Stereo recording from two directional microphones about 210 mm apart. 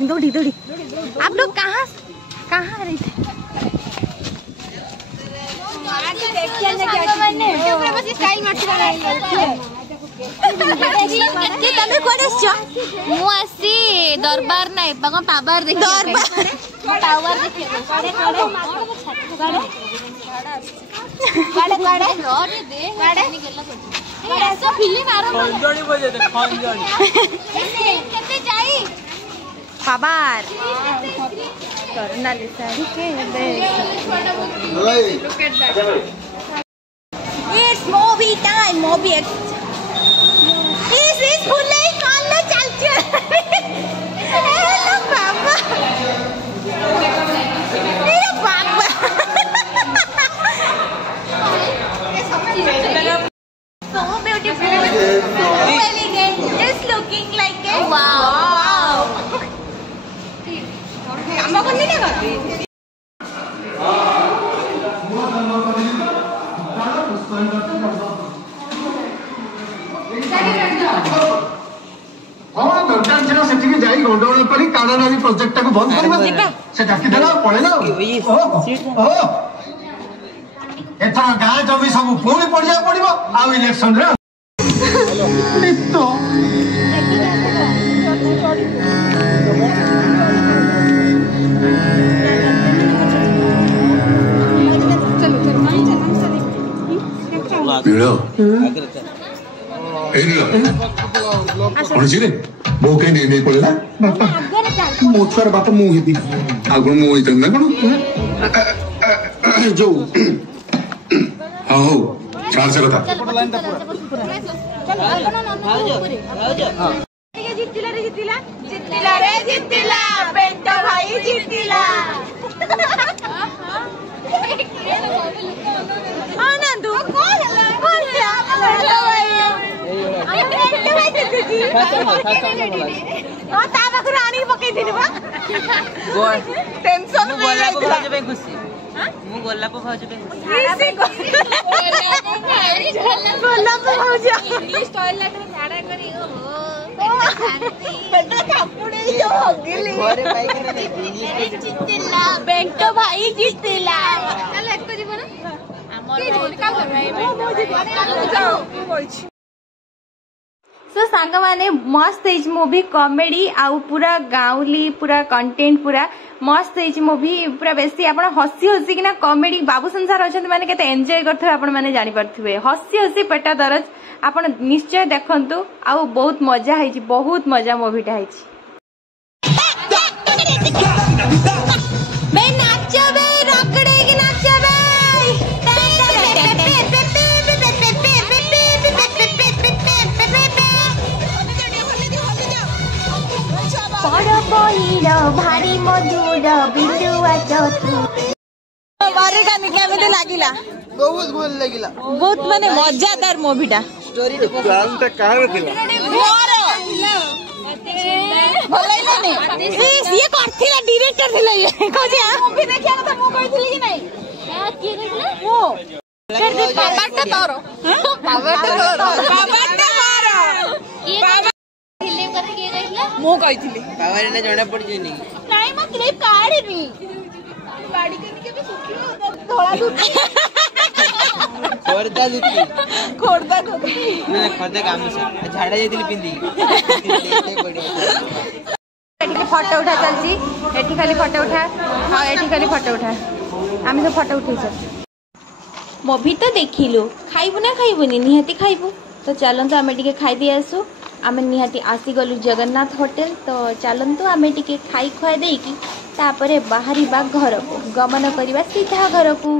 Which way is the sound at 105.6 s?
50° right (ahead or behind).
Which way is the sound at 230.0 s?
25° right (ahead or behind).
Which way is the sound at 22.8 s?
30° right (ahead or behind).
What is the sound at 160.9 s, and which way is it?
A woman's voice, 15° left (ahead or behind).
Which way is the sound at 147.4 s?
20° right (ahead or behind).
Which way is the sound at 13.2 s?
Centre (ahead or behind).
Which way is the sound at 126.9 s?
25° right (ahead or behind).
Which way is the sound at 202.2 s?
20° right (ahead or behind).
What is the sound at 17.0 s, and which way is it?
Speech, 5° left (ahead or behind).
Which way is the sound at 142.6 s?
45° right (ahead or behind).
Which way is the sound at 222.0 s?
35° right (ahead or behind).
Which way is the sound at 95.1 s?
40° right (ahead or behind).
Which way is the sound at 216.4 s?
15° right (ahead or behind).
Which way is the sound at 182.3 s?
20° left (ahead or behind).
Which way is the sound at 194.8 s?
15° left (ahead or behind).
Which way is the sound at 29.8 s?
5° right (ahead or behind).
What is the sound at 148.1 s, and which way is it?
Speech, 30° right (ahead or behind).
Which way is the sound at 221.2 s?
45° right (ahead or behind).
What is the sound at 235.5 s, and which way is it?
Speech, 10° left (ahead or behind).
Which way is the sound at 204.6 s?
50° right (ahead or behind).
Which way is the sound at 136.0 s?
5° right (ahead or behind).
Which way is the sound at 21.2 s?
15° right (ahead or behind).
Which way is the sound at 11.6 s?
25° right (ahead or behind).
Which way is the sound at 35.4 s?
50° right (ahead or behind).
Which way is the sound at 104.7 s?
45° right (ahead or behind).